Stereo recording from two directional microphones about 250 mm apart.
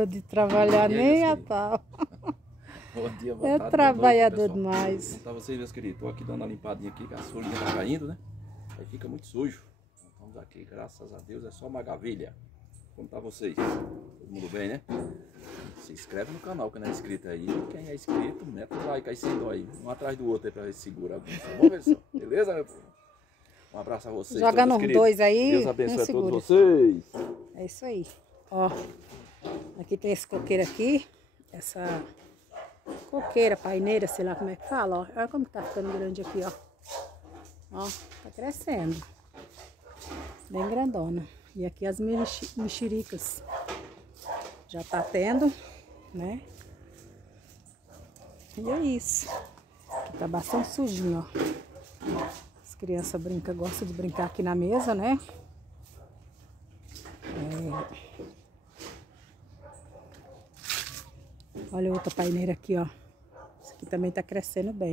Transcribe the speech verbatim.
De trabalhar nem a pau. Bom dia, boa tarde, é trabalhador noite, demais. Então vocês, meus queridos, estou aqui dando uma limpadinha aqui, que a folhinha tá caindo, né? Aí fica muito sujo. Então, estamos aqui, graças a Deus, é só uma gavilha. Como tá vocês? Todo mundo bem, né? Se inscreve no canal que não é inscrito aí. Quem é inscrito, mete o like aí sem dó aí. Um atrás do outro aí pra ver se segura alguns. Tá bom, pessoal? Beleza, meu povo? Um abraço a vocês. Joga nos dois aí. Deus abençoe a todos vocês. É isso aí. Ó, aqui tem esse coqueiro aqui. Essa coqueira, paineira, sei lá como é que fala, ó. Olha como tá ficando grande aqui, ó. Ó, tá crescendo. Bem grandona. E aqui as mexericas. Já tá tendo, né? E é isso. Aqui tá bastante sujinho, ó. As crianças brincam, gostam de brincar aqui na mesa, né? É... Olha outra paineira aqui, ó. Isso aqui também tá crescendo bem.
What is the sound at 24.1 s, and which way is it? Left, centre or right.
A man's voice, centre.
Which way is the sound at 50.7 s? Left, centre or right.
Centre.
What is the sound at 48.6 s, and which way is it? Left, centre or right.
Speech, right.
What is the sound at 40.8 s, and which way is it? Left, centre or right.
Speech, centre.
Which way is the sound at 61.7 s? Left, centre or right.
Centre.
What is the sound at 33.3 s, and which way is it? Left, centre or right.
Speech, centre.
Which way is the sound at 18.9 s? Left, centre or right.
Centre.